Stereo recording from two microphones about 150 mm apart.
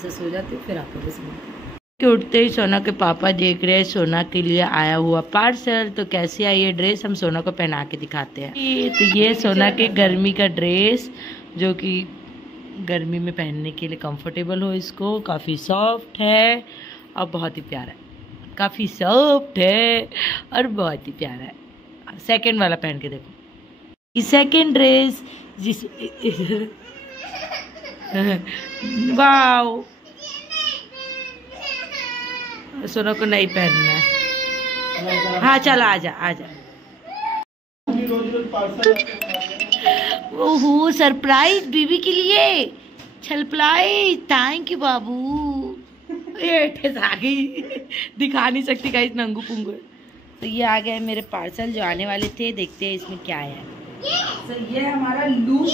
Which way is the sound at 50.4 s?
20° left (ahead or behind).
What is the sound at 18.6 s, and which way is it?
Speech, 15° left (ahead or behind).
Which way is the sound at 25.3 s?
55° left (ahead or behind).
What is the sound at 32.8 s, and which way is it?
Speech, 5° right (ahead or behind).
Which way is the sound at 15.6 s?
50° left (ahead or behind).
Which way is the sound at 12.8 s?
5° left (ahead or behind).